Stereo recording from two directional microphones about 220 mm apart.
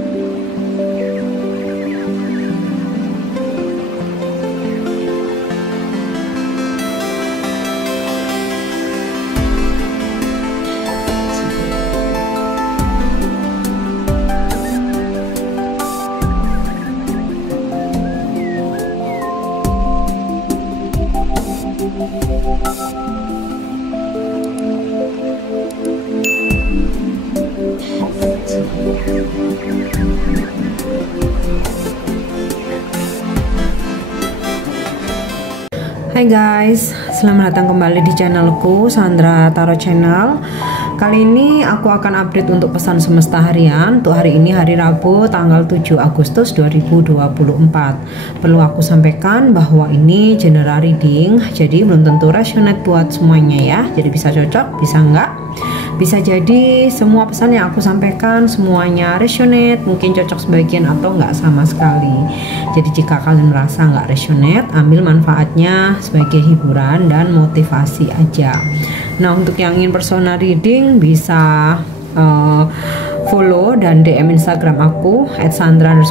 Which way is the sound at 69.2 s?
55° right (ahead or behind).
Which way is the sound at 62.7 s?
55° right (ahead or behind).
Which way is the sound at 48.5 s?
55° right (ahead or behind).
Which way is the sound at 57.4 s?
55° right (ahead or behind).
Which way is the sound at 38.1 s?
55° right (ahead or behind).